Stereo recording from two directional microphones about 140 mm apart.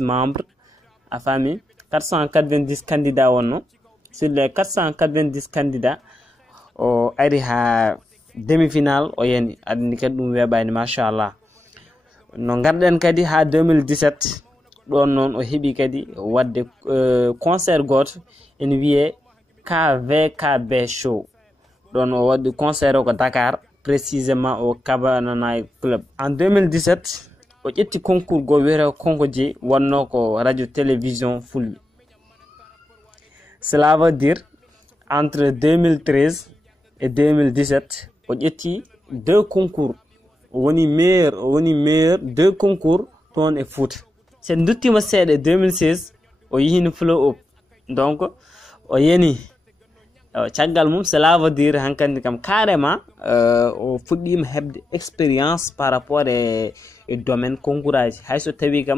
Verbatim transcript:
membres à famille quatre cent quatre-vingt-dix candidats wonno sur les quatre cent quatre-vingt-dix candidats o ari ha demi-finale o yani adni kadi dum webani machallah no garden kadi ha deux mille dix-sept don non o hebi kadi wadde uh, concert goto en wiye K V K B show don o wadde concert ko Dakar précisément au Cabana Night Club en deux mille dix-sept o ƴetti concours go wiyete Konkoje wonno ko radio télévision Fulɓe. Cela veut dire entre deux mille treize et deux mille dix-sept o ƴetti deux concours woni meilleur woni meilleur deux concours ton e foot. Sen duttima seeɗa deux mille seize o yihino flow up donc o yeni caggal mum cela veut dire hankandi kam carrément euh, o fuɗɗima hebde expérience par rapport e, e domaine concours aji hayso tawi kam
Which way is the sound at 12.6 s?
Centre (ahead or behind).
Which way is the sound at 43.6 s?
15° right (ahead or behind).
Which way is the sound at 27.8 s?
55° right (ahead or behind).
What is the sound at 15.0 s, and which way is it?
Speech, 25° right (ahead or behind).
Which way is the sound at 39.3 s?
30° right (ahead or behind).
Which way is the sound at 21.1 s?
20° right (ahead or behind).